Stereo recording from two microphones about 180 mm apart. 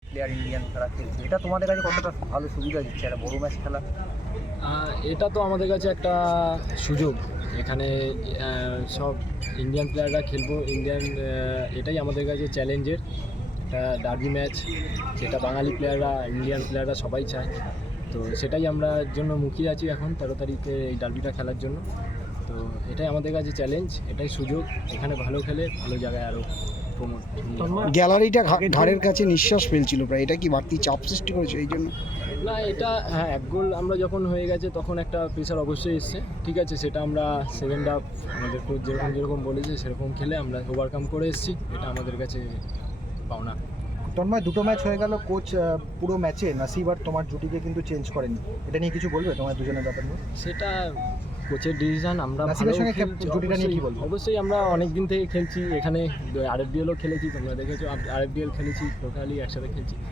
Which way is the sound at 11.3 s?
30° left (ahead or behind).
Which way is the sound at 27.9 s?
50° left (ahead or behind).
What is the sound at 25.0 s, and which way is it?
Speech, 30° left (ahead or behind).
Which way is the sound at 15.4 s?
35° left (ahead or behind).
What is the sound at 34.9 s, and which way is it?
Speech, 30° left (ahead or behind).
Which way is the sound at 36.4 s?
35° left (ahead or behind).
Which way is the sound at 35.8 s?
10° left (ahead or behind).